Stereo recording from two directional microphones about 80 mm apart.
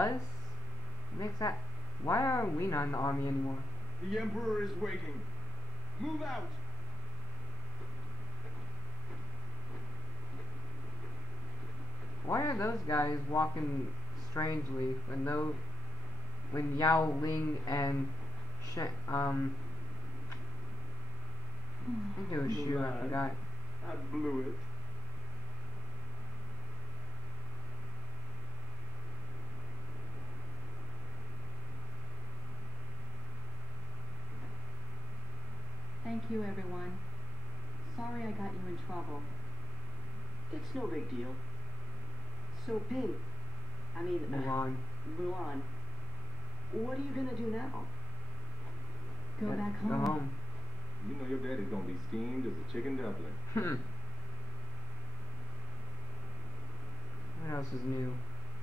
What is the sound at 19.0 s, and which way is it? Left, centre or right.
Speech, left.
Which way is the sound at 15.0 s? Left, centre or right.
Left.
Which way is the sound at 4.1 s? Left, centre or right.
Centre.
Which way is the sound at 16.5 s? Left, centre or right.
Left.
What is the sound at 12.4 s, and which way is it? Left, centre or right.
Speech, left.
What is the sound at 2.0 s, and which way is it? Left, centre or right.
Speech, left.